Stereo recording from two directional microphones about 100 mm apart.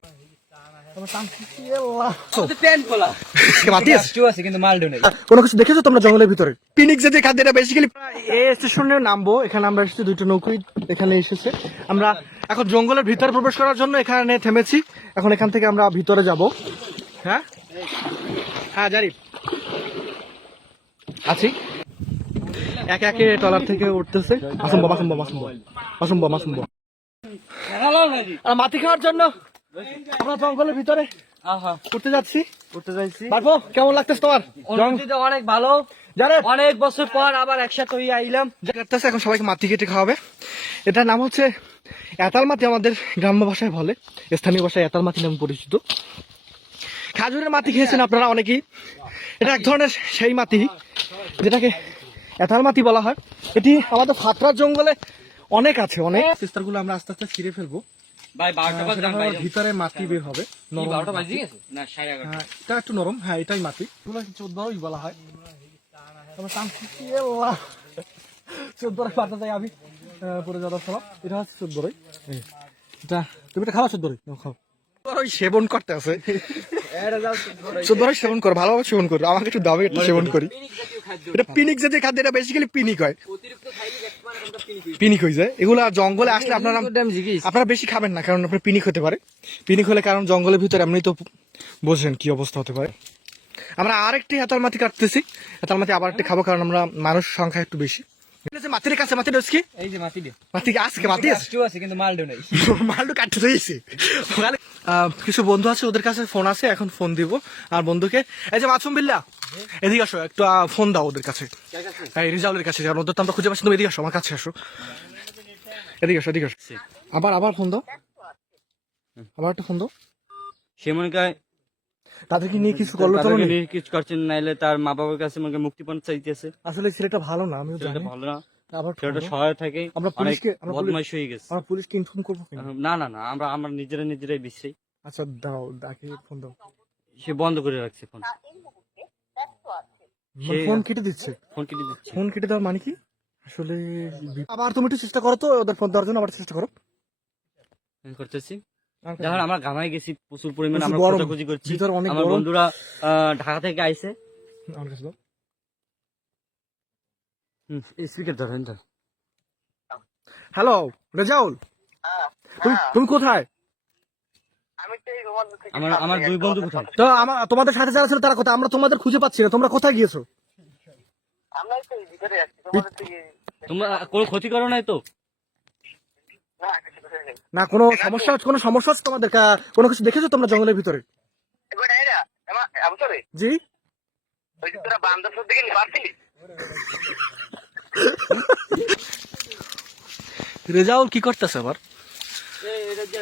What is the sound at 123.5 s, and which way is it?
A man's voice, 15° left (ahead or behind).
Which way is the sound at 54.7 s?
20° right (ahead or behind).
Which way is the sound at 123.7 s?
Centre (ahead or behind).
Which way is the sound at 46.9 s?
5° right (ahead or behind).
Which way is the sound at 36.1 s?
20° left (ahead or behind).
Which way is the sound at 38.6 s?
5° right (ahead or behind).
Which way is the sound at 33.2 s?
25° left (ahead or behind).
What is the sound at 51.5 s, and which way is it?
Speech, 30° right (ahead or behind).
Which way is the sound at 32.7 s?
25° right (ahead or behind).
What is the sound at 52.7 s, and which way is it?
Speech, 15° right (ahead or behind).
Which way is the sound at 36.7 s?
Centre (ahead or behind).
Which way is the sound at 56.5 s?
55° right (ahead or behind).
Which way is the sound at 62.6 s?
45° right (ahead or behind).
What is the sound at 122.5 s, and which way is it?
Speech, 25° right (ahead or behind).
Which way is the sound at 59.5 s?
55° right (ahead or behind).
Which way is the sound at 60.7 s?
40° right (ahead or behind).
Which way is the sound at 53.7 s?
35° right (ahead or behind).